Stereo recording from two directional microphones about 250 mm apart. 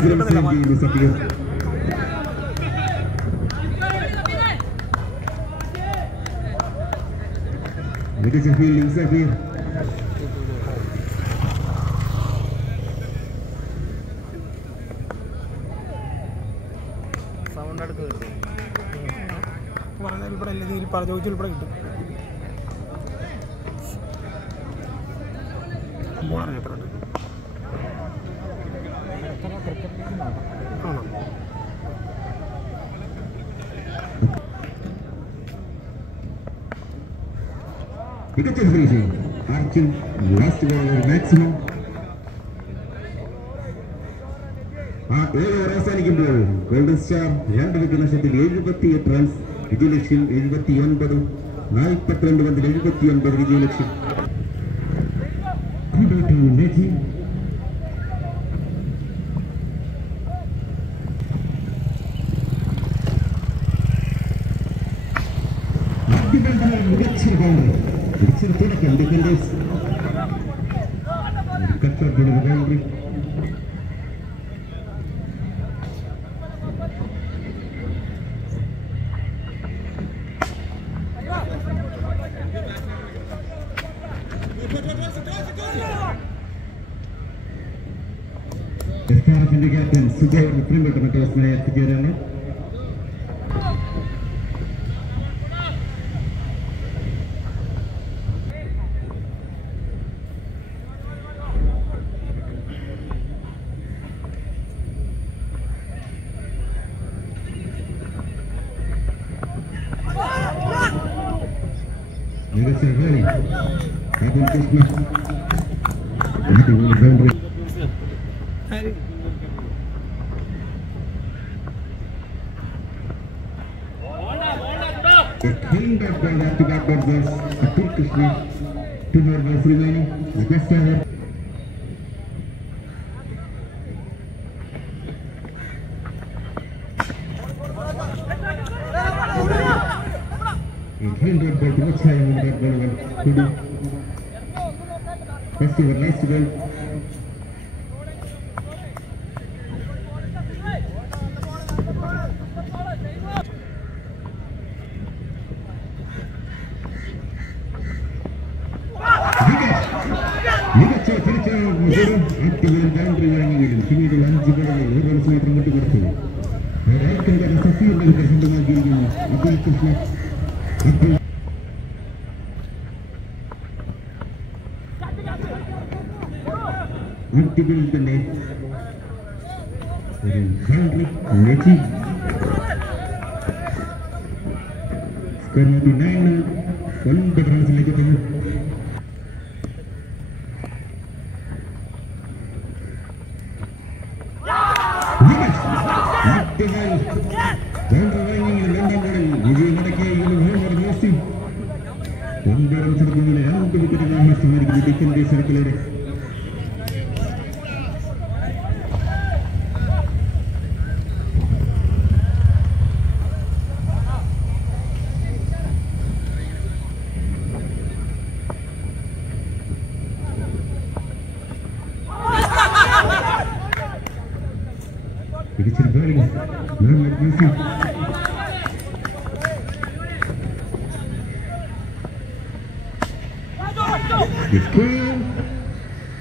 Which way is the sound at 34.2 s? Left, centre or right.
Left.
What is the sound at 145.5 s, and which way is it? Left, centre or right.
Speech, left.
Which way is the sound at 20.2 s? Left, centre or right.
Centre.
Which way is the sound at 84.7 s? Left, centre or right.
Right.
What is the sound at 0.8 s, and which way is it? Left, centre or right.
Hubbub, right.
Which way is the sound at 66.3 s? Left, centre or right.
Left.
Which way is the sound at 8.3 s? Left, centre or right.
Left.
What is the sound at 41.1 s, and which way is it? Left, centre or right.
Speech, left.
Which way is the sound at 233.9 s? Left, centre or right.
Centre.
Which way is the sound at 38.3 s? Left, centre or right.
Left.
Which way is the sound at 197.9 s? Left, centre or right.
Left.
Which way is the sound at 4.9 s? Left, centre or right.
Left.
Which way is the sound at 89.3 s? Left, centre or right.
Left.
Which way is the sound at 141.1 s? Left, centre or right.
Left.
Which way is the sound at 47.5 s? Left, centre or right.
Left.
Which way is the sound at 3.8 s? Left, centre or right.
Left.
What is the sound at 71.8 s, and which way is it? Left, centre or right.
Speech, left.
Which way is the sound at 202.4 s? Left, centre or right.
Left.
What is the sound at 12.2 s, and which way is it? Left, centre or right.
Vehicle, right.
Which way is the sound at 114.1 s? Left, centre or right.
Left.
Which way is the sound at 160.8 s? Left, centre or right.
Left.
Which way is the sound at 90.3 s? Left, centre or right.
Left.